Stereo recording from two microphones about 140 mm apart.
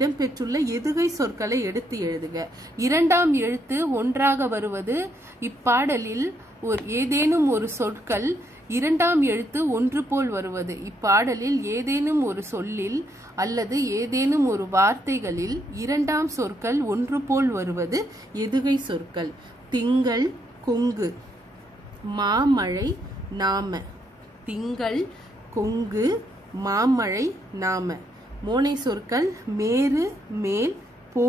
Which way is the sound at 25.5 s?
25° right (ahead or behind).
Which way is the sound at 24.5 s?
Centre (ahead or behind).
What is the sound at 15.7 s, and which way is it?
Speech, 20° right (ahead or behind).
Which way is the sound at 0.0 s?
25° right (ahead or behind).